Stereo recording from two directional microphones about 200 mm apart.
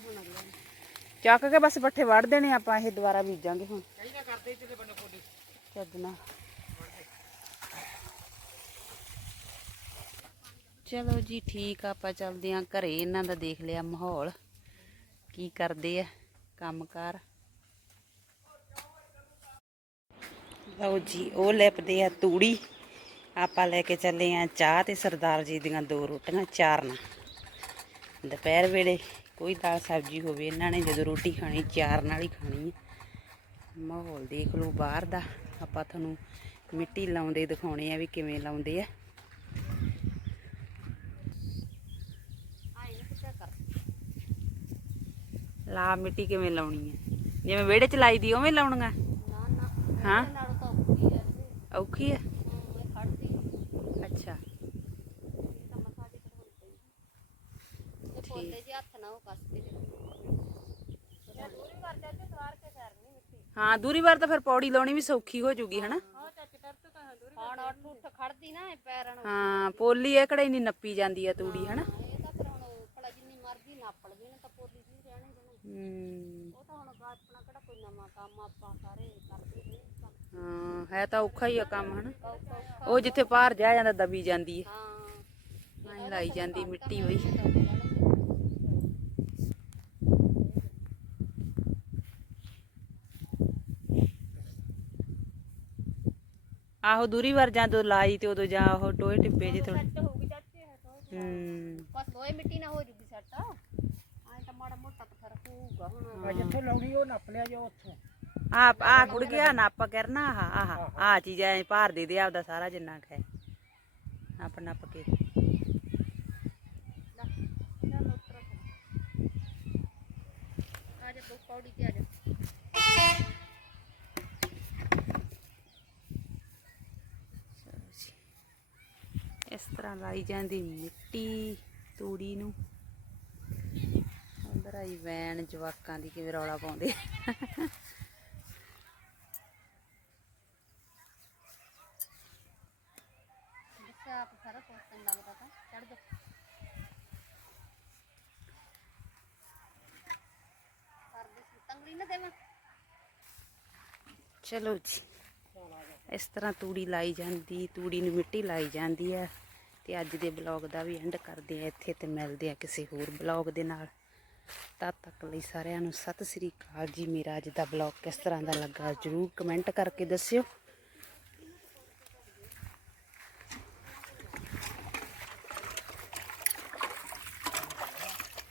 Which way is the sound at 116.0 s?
40° right (ahead or behind).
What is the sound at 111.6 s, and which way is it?
Speech, 10° right (ahead or behind).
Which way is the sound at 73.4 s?
20° right (ahead or behind).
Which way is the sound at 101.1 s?
Centre (ahead or behind).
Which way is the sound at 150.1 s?
60° left (ahead or behind).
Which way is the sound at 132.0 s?
Centre (ahead or behind).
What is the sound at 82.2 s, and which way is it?
Speech, 15° right (ahead or behind).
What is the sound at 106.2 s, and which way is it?
Speech, 60° right (ahead or behind).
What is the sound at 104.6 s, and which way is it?
Bird, 25° right (ahead or behind).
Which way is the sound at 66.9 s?
5° right (ahead or behind).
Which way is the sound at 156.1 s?
5° left (ahead or behind).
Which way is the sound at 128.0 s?
15° right (ahead or behind).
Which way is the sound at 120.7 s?
40° right (ahead or behind).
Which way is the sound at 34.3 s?
15° left (ahead or behind).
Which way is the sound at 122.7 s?
40° right (ahead or behind).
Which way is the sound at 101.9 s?
30° right (ahead or behind).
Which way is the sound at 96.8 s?
Centre (ahead or behind).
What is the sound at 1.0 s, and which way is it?
Speech, 5° left (ahead or behind).